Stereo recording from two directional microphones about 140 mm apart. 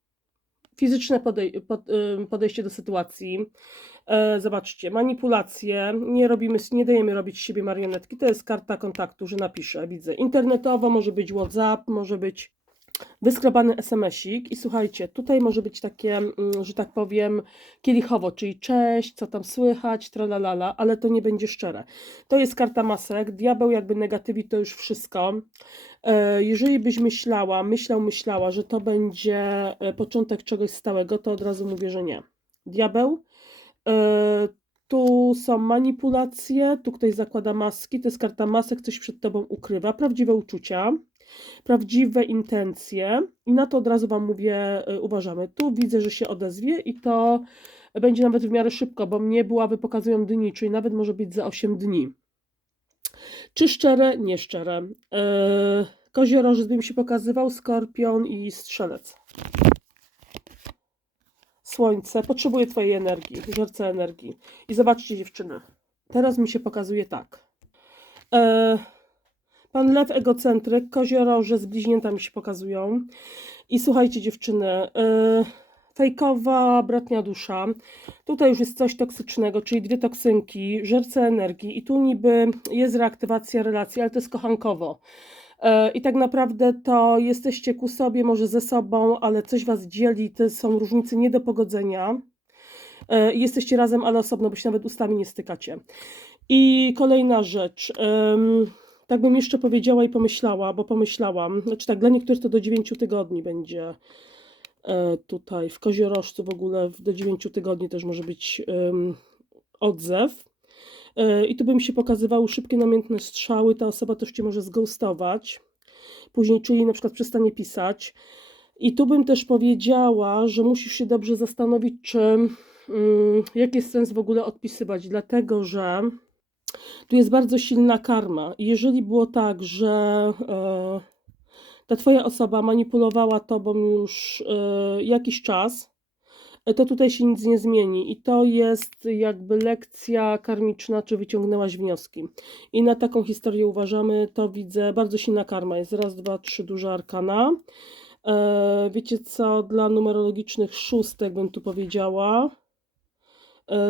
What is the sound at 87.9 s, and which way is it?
Speech, 20° right (ahead or behind).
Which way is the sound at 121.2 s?
10° right (ahead or behind).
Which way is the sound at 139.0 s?
10° right (ahead or behind).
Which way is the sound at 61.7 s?
20° right (ahead or behind).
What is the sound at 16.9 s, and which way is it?
Speech, 5° right (ahead or behind).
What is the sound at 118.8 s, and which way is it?
Speech, 35° right (ahead or behind).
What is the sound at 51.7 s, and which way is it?
Speech, 25° right (ahead or behind).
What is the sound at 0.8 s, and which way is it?
Speech, 5° right (ahead or behind).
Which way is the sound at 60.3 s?
75° right (ahead or behind).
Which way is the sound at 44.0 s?
25° right (ahead or behind).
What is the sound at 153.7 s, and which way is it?
Speech, 30° right (ahead or behind).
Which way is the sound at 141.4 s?
25° right (ahead or behind).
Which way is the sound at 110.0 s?
30° right (ahead or behind).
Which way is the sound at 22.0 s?
25° right (ahead or behind).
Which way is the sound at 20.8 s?
20° right (ahead or behind).